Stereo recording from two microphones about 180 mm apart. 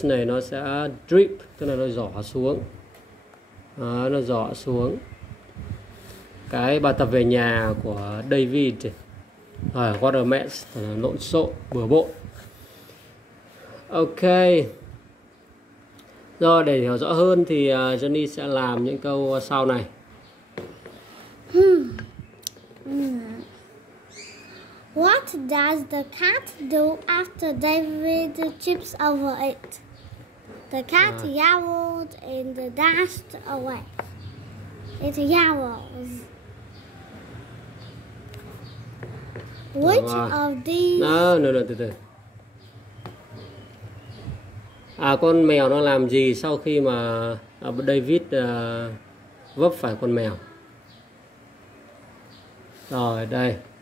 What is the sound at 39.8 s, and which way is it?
Child singing, 35° right (ahead or behind).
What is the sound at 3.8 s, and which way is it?
Speech, 5° left (ahead or behind).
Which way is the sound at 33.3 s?
30° right (ahead or behind).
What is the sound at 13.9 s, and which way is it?
Speech, 5° left (ahead or behind).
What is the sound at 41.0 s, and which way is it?
Speech, centre (ahead or behind).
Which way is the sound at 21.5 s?
30° right (ahead or behind).